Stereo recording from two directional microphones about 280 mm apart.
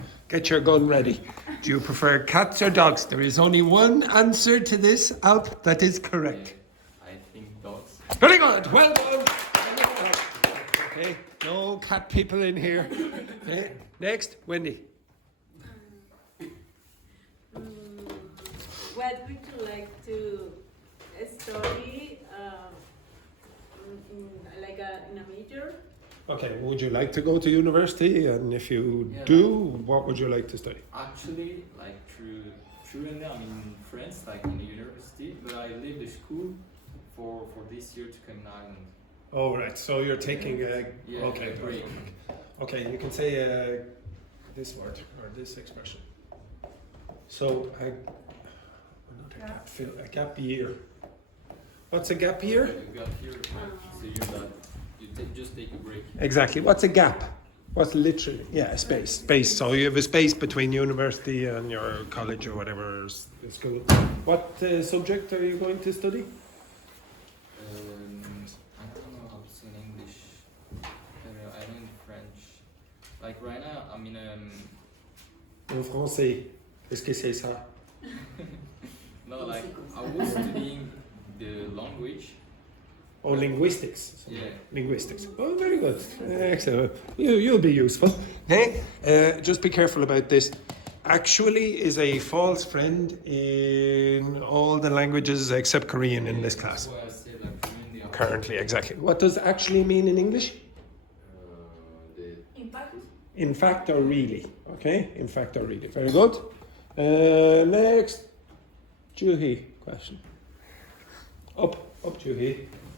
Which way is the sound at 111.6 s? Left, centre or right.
Left.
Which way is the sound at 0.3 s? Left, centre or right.
Centre.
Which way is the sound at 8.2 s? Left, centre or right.
Centre.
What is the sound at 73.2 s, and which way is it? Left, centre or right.
Speech, centre.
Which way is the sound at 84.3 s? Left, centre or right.
Right.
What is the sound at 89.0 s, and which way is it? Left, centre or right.
Speech, left.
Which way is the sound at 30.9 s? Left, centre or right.
Centre.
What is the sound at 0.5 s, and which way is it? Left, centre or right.
A man's voice, centre.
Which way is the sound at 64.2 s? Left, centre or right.
Right.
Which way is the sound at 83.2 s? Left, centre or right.
Right.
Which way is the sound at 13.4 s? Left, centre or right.
Centre.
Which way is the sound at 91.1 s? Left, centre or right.
Left.